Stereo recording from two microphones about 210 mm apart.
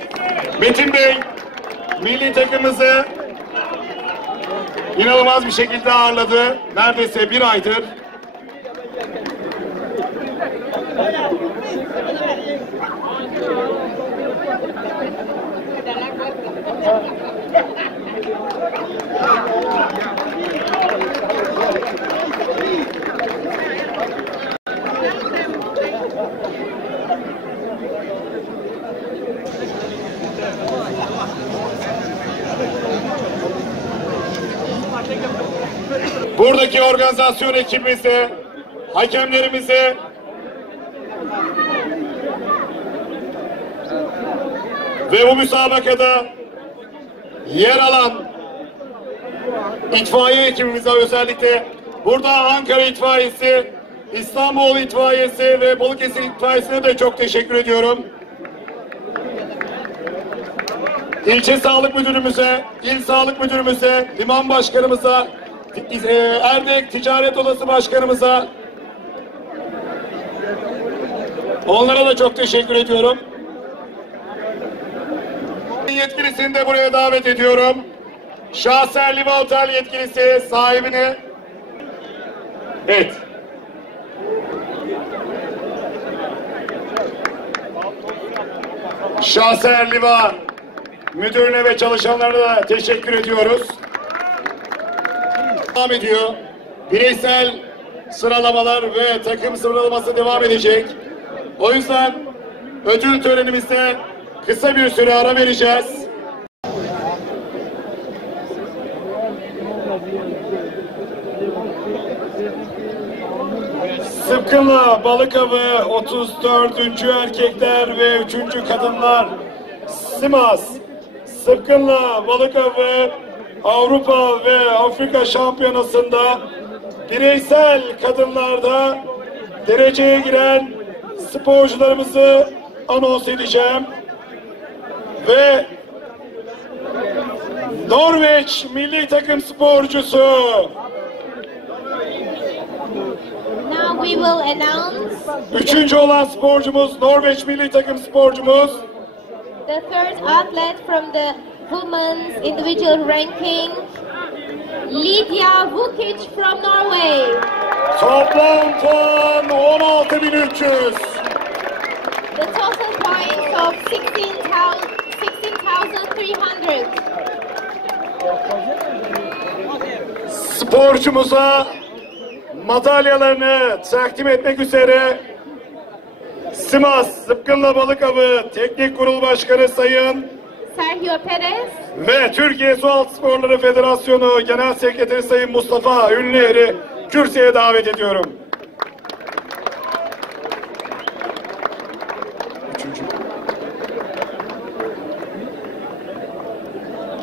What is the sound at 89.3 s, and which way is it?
A man's voice, 20° left (ahead or behind).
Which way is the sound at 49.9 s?
25° left (ahead or behind).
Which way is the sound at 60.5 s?
55° right (ahead or behind).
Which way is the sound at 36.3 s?
30° left (ahead or behind).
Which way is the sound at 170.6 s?
15° left (ahead or behind).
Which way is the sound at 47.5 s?
25° left (ahead or behind).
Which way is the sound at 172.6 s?
15° left (ahead or behind).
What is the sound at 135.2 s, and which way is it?
A woman's voice, 25° left (ahead or behind).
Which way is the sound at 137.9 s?
25° left (ahead or behind).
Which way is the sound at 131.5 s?
30° left (ahead or behind).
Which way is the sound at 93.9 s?
60° right (ahead or behind).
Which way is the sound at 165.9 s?
25° left (ahead or behind).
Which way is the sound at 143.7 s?
25° left (ahead or behind).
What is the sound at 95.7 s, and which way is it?
A man's voice, 25° left (ahead or behind).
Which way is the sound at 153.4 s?
30° left (ahead or behind).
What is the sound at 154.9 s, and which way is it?
Speech, 25° left (ahead or behind).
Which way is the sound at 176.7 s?
15° left (ahead or behind).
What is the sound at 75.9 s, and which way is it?
A man's voice, 25° left (ahead or behind).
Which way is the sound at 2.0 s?
25° left (ahead or behind).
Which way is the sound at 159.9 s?
30° left (ahead or behind).